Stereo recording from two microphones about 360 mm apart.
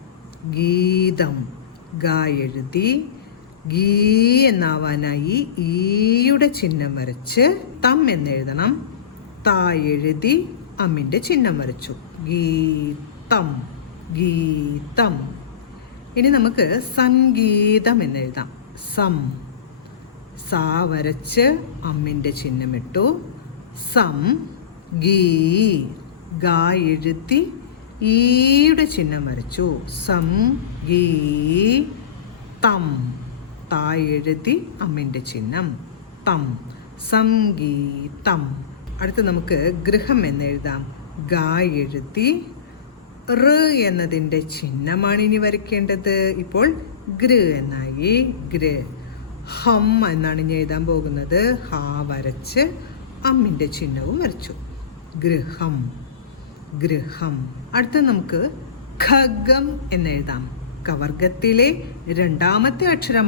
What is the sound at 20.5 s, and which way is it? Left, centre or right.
Speech, left.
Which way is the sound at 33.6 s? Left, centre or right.
Left.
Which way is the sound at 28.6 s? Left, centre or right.
Left.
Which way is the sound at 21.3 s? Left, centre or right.
Left.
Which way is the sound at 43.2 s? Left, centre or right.
Left.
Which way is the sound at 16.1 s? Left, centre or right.
Left.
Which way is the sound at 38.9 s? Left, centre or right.
Left.